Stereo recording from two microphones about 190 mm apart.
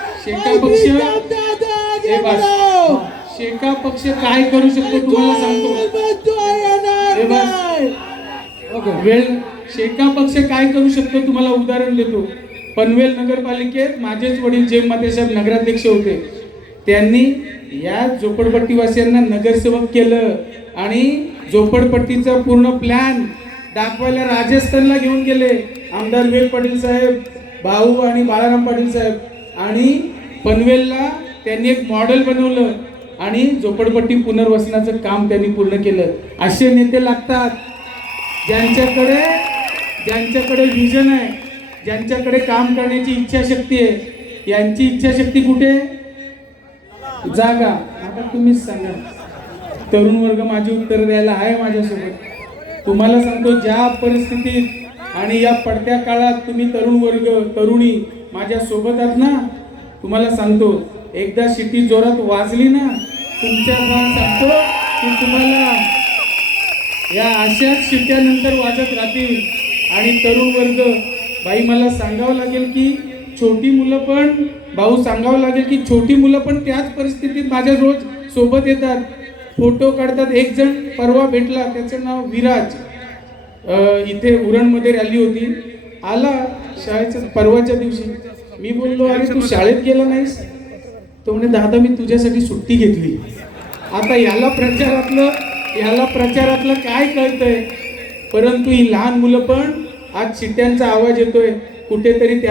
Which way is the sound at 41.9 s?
10° right (ahead or behind).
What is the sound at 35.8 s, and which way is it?
A man's voice, 10° right (ahead or behind).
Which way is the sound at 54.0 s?
10° right (ahead or behind).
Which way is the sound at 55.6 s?
10° right (ahead or behind).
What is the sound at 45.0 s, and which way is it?
Speech, 10° right (ahead or behind).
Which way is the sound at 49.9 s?
15° right (ahead or behind).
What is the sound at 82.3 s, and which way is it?
A man's voice, centre (ahead or behind).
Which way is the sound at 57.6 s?
15° right (ahead or behind).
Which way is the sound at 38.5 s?
15° right (ahead or behind).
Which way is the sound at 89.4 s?
Centre (ahead or behind).